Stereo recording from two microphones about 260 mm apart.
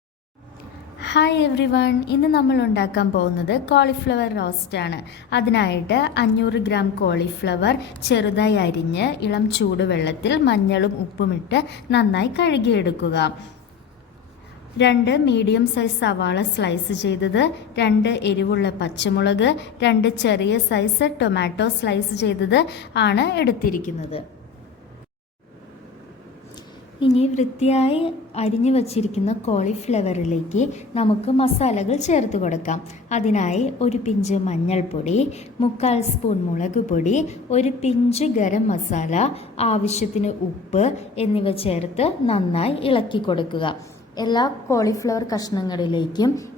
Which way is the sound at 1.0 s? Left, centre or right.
Left.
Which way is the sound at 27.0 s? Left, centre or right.
Left.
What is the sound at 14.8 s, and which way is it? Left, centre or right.
A woman's voice, left.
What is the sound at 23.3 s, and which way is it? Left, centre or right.
A woman's voice, left.